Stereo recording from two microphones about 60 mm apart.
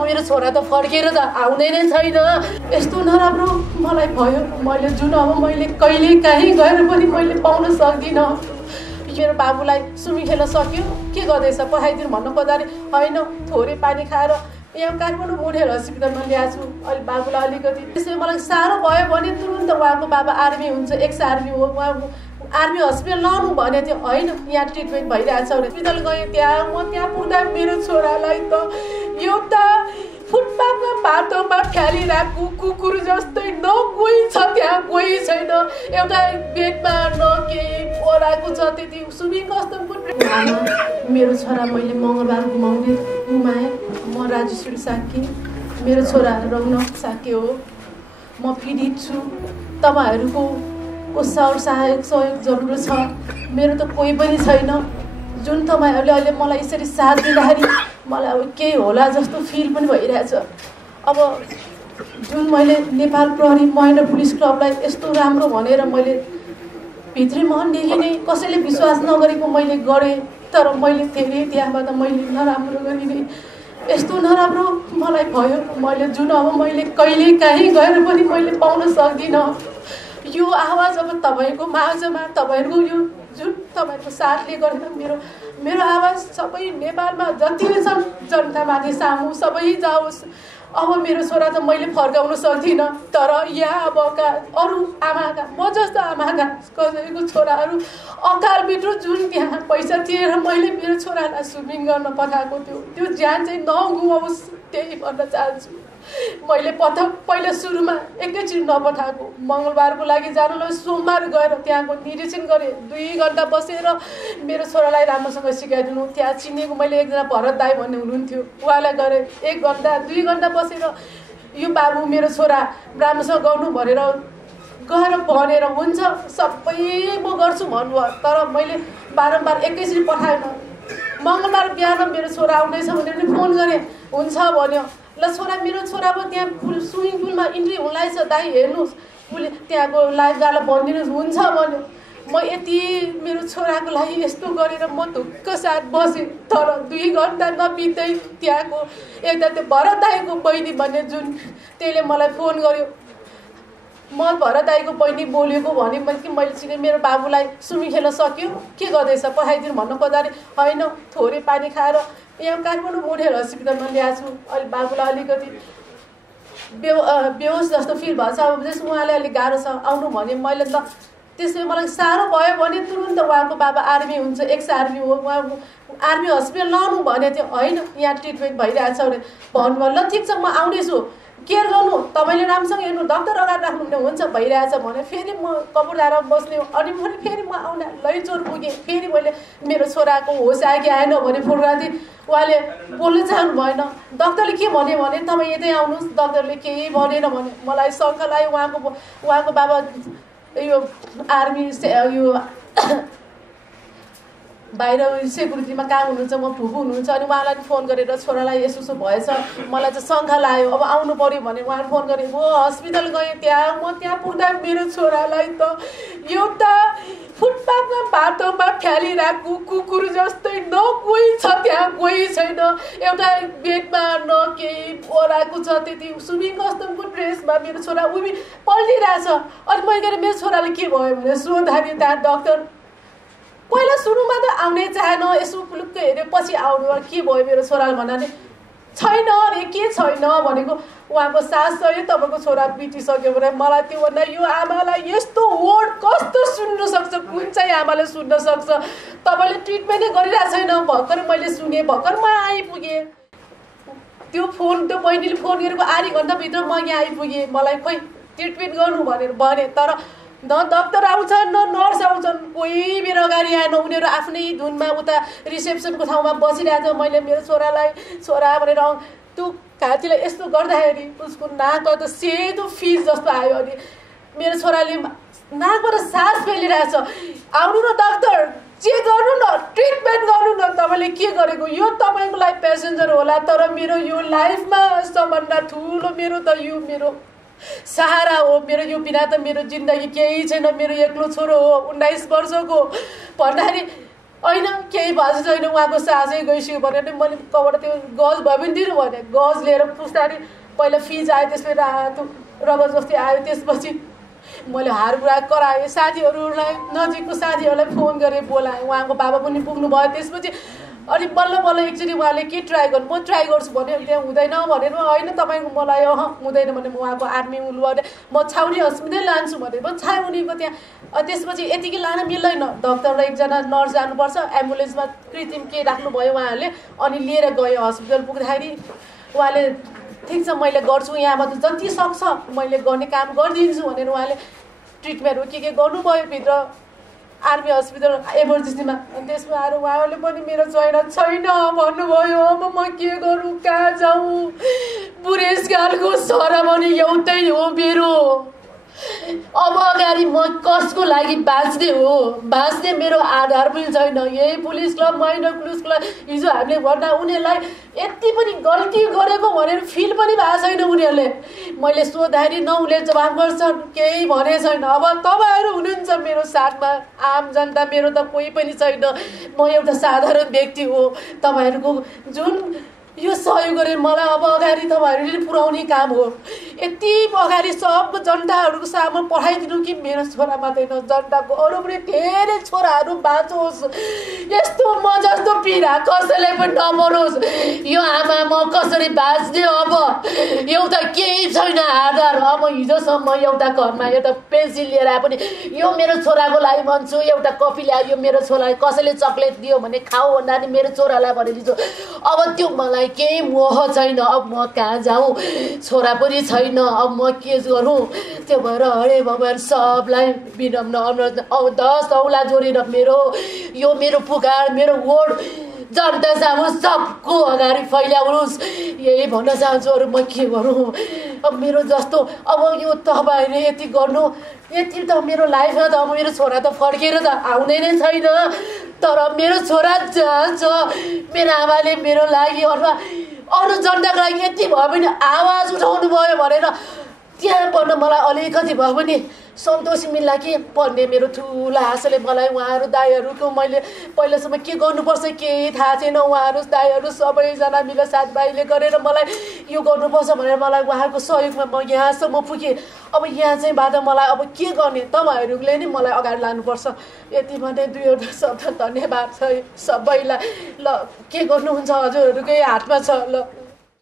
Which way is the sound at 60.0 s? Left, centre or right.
Centre.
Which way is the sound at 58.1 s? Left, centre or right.
Centre.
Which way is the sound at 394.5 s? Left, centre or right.
Centre.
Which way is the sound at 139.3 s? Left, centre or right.
Centre.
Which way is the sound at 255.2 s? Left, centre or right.
Centre.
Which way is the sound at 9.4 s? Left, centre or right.
Centre.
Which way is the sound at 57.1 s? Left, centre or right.
Left.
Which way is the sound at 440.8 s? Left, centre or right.
Centre.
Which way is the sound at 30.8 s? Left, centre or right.
Centre.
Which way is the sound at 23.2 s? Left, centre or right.
Centre.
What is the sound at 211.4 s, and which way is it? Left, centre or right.
A woman's voice, centre.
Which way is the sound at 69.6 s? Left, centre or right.
Centre.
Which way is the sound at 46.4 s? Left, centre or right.
Centre.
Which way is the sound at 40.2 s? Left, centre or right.
Left.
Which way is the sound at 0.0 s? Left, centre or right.
Centre.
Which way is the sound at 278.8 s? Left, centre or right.
Centre.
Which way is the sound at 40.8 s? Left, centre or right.
Centre.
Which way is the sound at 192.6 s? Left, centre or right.
Centre.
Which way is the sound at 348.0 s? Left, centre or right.
Centre.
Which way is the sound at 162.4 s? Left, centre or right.
Centre.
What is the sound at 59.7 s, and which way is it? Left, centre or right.
A woman's voice, centre.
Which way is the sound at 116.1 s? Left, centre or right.
Centre.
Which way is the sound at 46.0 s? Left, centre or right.
Centre.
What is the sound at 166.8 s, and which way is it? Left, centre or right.
A woman's voice, centre.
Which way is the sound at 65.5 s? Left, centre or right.
Centre.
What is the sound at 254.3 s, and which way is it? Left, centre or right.
A man's voice, centre.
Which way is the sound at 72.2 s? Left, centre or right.
Centre.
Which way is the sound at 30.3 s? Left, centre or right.
Centre.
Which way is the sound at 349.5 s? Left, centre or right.
Centre.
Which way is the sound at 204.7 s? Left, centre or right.
Centre.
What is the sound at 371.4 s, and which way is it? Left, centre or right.
A woman's voice, centre.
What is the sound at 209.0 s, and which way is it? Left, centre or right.
A woman's voice, centre.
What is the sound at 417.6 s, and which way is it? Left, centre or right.
A man's voice, centre.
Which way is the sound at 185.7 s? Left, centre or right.
Centre.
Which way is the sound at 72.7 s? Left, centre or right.
Centre.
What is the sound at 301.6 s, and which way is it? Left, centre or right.
A woman's voice, centre.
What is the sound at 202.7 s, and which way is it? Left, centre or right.
Cough, centre.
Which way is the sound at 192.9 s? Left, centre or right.
Centre.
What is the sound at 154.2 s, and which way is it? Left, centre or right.
A woman's voice, centre.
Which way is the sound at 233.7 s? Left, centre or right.
Centre.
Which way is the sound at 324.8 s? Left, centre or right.
Centre.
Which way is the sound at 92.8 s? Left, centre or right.
Centre.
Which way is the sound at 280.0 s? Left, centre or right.
Centre.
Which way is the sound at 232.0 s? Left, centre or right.
Centre.